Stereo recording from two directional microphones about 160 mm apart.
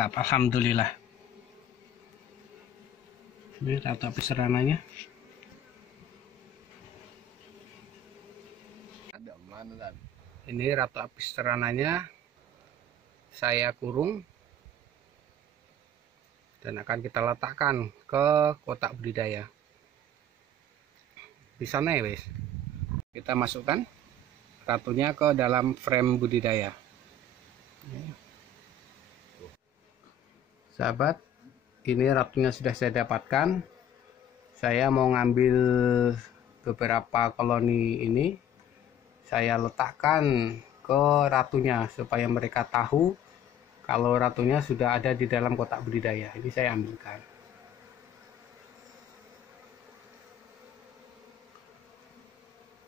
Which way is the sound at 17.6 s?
15° right (ahead or behind).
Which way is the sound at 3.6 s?
15° left (ahead or behind).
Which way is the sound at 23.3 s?
25° right (ahead or behind).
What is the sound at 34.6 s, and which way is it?
Speech, centre (ahead or behind).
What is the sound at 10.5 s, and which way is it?
Speech, 15° right (ahead or behind).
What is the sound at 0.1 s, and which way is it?
Speech, 15° left (ahead or behind).